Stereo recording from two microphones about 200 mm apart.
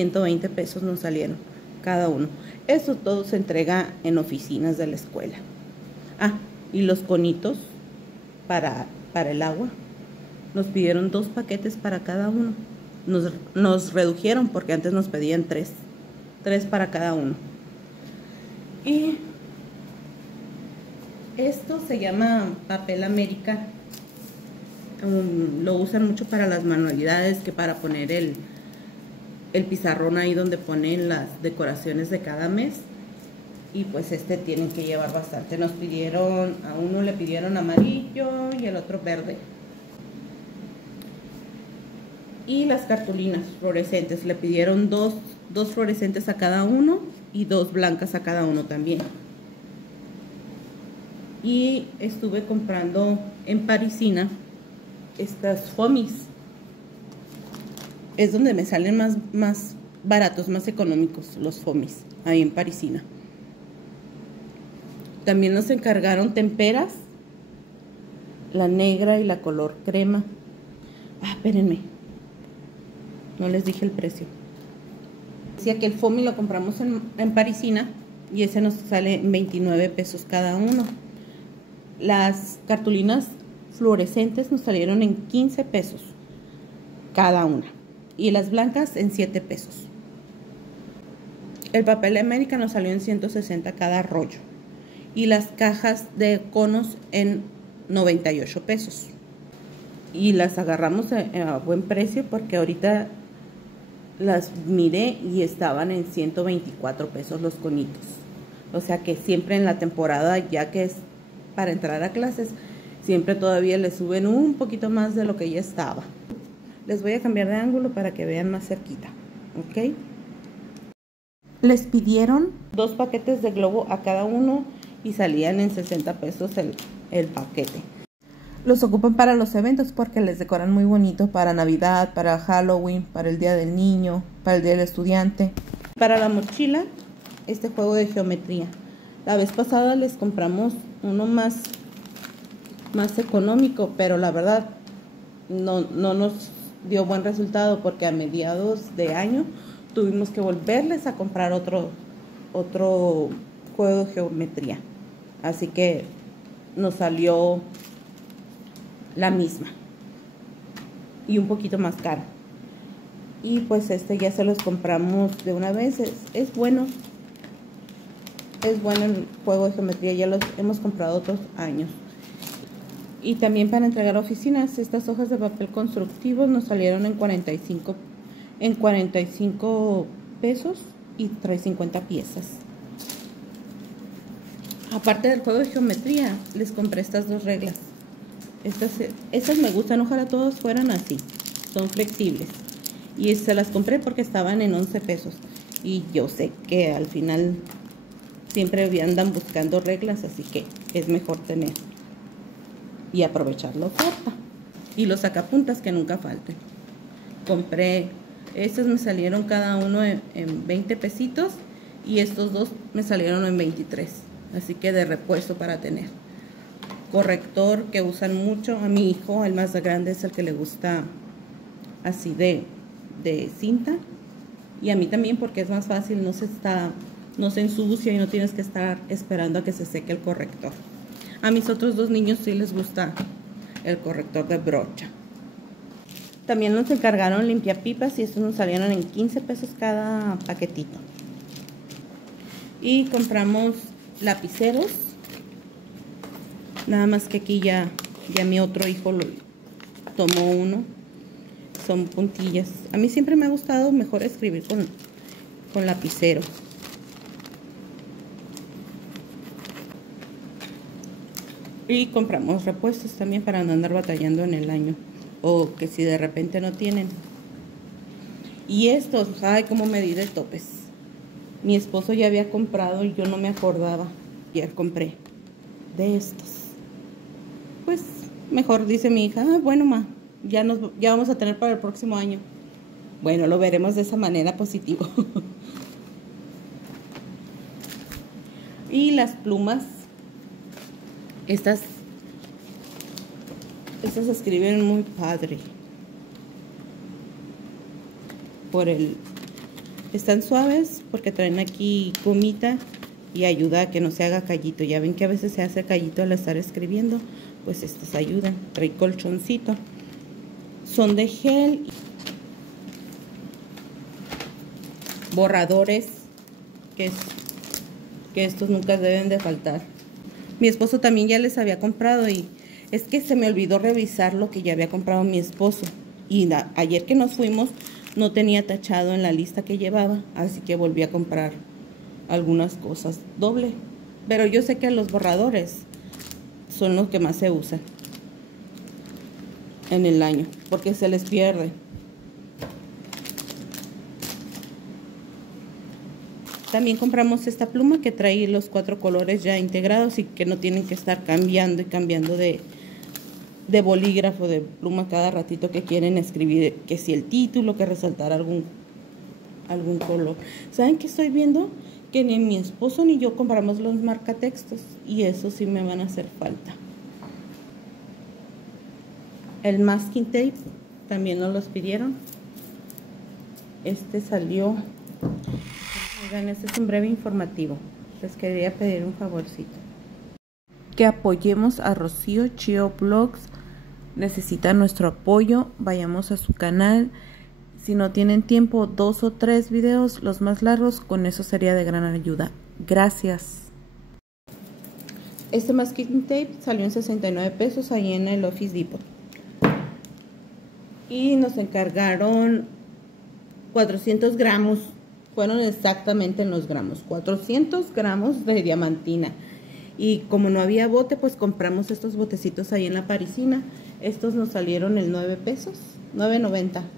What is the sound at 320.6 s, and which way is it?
Speech, 60° right (ahead or behind).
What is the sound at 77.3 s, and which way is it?
A woman's voice, 50° right (ahead or behind).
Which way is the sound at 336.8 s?
55° right (ahead or behind).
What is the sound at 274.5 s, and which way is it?
A woman's voice, 55° right (ahead or behind).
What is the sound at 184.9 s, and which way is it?
Speech, 45° right (ahead or behind).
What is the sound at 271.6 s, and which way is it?
A woman's voice, 55° right (ahead or behind).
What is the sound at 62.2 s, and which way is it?
A woman's voice, 55° right (ahead or behind).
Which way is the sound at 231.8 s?
55° right (ahead or behind).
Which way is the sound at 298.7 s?
55° right (ahead or behind).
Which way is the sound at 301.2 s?
60° right (ahead or behind).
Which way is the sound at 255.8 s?
60° right (ahead or behind).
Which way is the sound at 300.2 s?
55° right (ahead or behind).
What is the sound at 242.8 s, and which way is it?
A woman's voice, 60° right (ahead or behind).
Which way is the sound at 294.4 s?
55° right (ahead or behind).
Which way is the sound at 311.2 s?
60° right (ahead or behind).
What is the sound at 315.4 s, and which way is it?
Speech, 55° right (ahead or behind).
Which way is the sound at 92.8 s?
40° right (ahead or behind).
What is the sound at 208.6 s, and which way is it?
Speech, 60° right (ahead or behind).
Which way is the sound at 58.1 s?
50° right (ahead or behind).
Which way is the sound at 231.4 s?
55° right (ahead or behind).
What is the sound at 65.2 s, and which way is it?
A woman's voice, 55° right (ahead or behind).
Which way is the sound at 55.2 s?
15° left (ahead or behind).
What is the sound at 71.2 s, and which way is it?
A woman's voice, 35° right (ahead or behind).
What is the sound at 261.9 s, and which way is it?
A woman's voice, 60° right (ahead or behind).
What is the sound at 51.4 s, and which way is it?
Speech, 60° left (ahead or behind).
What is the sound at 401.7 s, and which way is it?
Speech, 35° left (ahead or behind).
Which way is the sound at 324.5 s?
60° right (ahead or behind).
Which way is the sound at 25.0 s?
60° left (ahead or behind).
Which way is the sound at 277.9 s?
55° right (ahead or behind).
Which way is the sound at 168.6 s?
20° left (ahead or behind).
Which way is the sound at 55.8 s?
5° right (ahead or behind).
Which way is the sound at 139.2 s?
20° left (ahead or behind).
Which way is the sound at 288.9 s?
55° right (ahead or behind).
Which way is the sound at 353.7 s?
50° right (ahead or behind).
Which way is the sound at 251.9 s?
50° right (ahead or behind).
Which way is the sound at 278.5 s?
55° right (ahead or behind).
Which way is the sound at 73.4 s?
40° right (ahead or behind).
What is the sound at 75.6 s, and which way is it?
A woman's voice, 20° right (ahead or behind).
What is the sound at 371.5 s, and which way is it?
A woman's voice, 10° left (ahead or behind).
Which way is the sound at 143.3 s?
20° left (ahead or behind).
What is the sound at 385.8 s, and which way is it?
A woman's voice, 15° right (ahead or behind).